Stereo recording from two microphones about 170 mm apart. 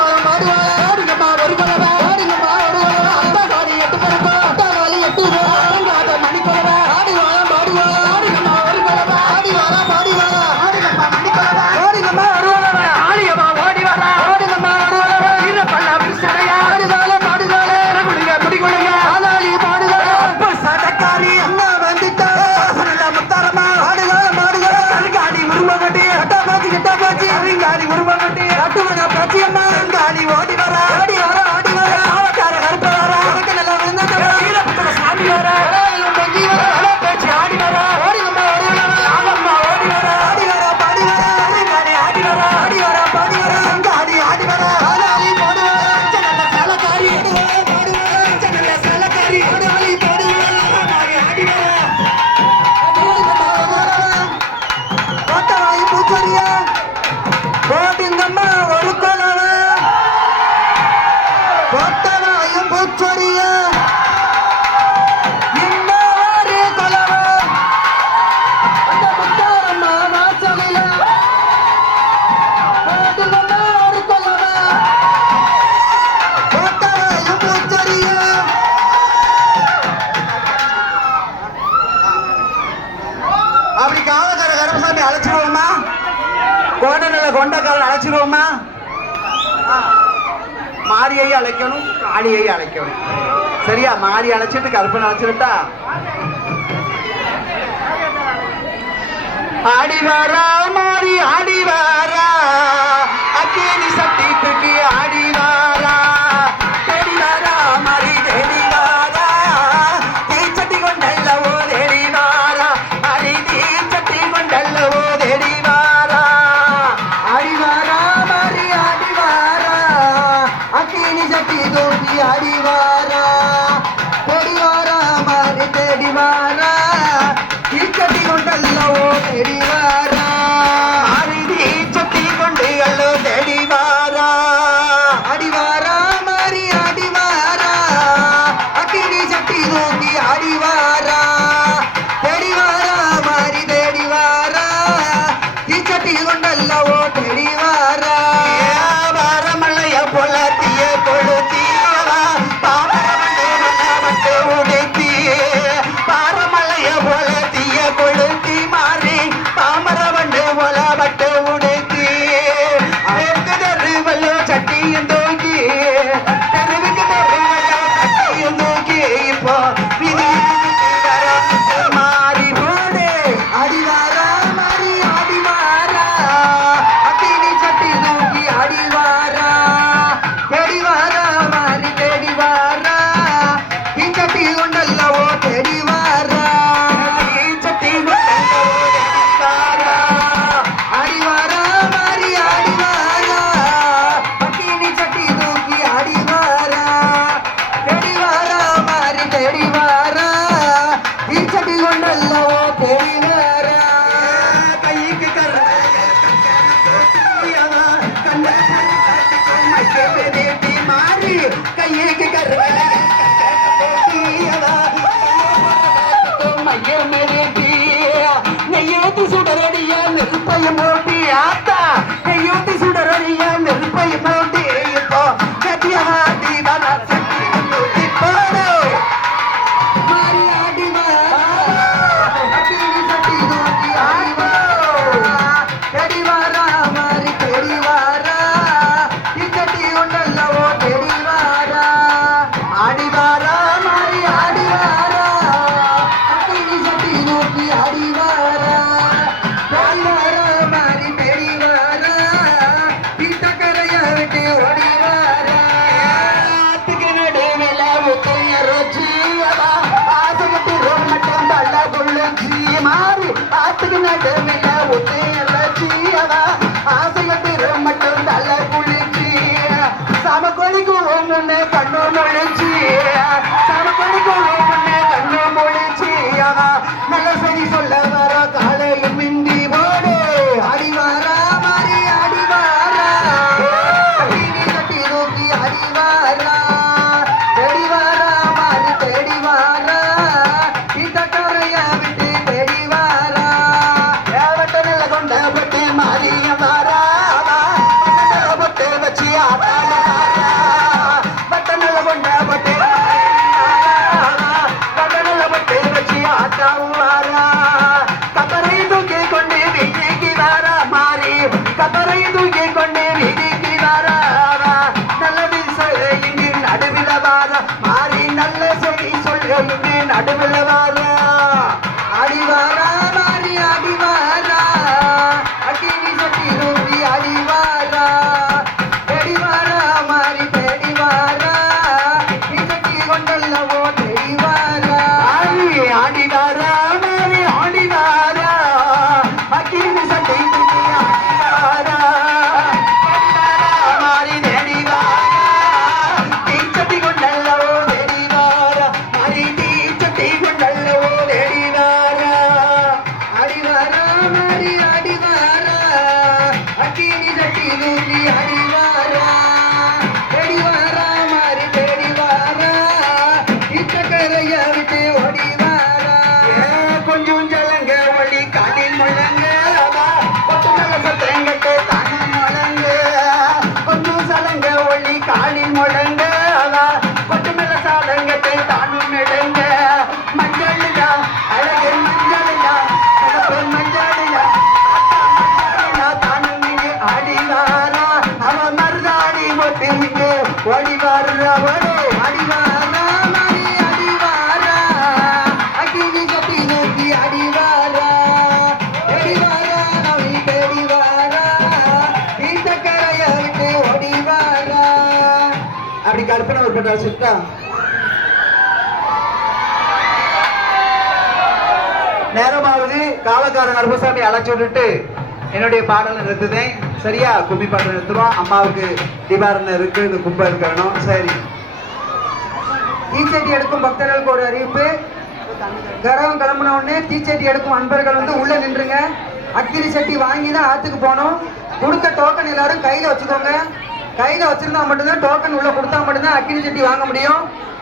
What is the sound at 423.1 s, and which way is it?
A man's voice, 15° right (ahead or behind).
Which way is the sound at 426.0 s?
20° right (ahead or behind).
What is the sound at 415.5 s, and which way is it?
A man's voice, 5° right (ahead or behind).